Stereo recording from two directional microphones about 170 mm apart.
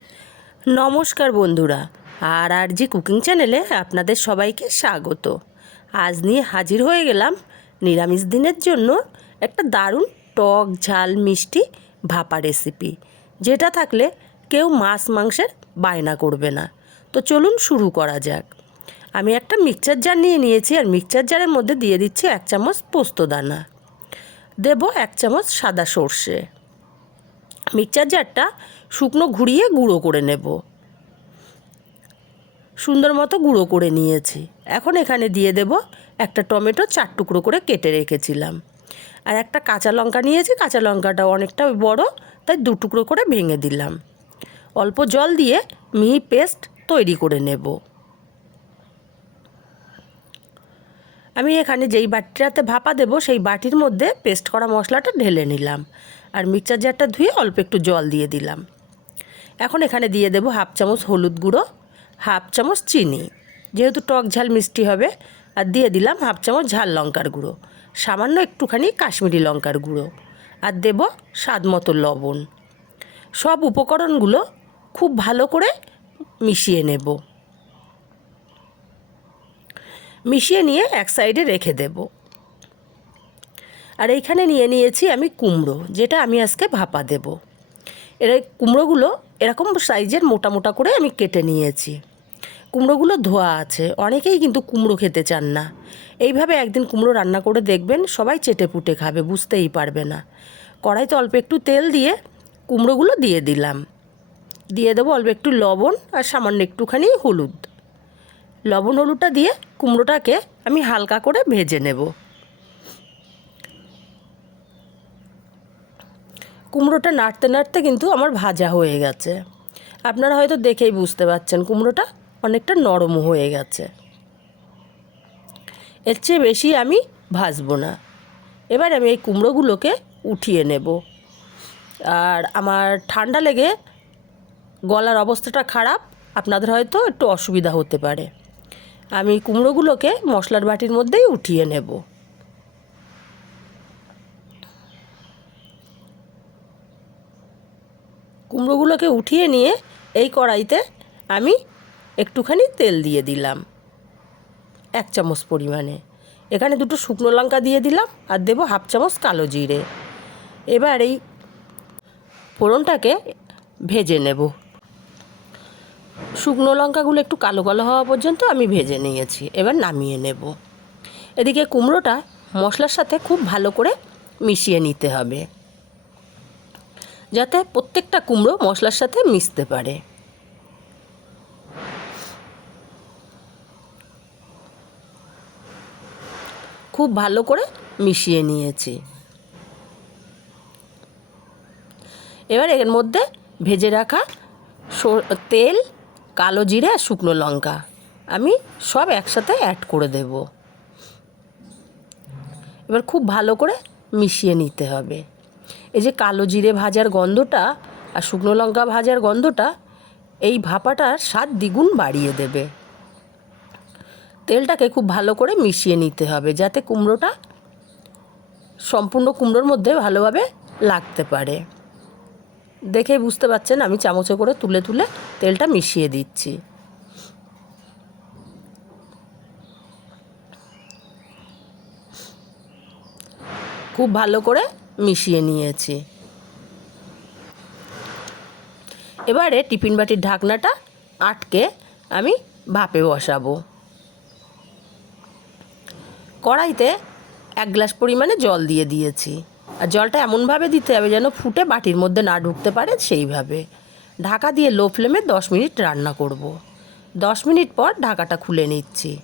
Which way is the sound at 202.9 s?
35° left (ahead or behind).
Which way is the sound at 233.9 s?
35° left (ahead or behind).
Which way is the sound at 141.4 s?
40° left (ahead or behind).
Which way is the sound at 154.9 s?
40° left (ahead or behind).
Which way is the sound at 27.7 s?
45° left (ahead or behind).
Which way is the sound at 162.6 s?
35° left (ahead or behind).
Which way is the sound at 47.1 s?
45° left (ahead or behind).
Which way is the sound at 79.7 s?
40° left (ahead or behind).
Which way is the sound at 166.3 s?
30° left (ahead or behind).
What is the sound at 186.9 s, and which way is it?
Speech, 35° left (ahead or behind).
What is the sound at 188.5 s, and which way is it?
Speech, 35° left (ahead or behind).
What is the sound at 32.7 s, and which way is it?
A woman's voice, 45° left (ahead or behind).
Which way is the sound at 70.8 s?
45° left (ahead or behind).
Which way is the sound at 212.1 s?
35° left (ahead or behind).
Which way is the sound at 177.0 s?
35° left (ahead or behind).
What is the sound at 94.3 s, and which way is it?
A woman's voice, 45° left (ahead or behind).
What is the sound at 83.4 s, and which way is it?
A woman's voice, 40° left (ahead or behind).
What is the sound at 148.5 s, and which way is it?
A woman's voice, 35° left (ahead or behind).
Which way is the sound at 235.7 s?
35° left (ahead or behind).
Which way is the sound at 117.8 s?
35° left (ahead or behind).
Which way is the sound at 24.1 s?
45° left (ahead or behind).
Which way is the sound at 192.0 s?
35° left (ahead or behind).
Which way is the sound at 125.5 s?
35° left (ahead or behind).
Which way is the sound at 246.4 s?
40° left (ahead or behind).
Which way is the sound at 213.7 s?
35° left (ahead or behind).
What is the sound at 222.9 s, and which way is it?
Speech, 35° left (ahead or behind).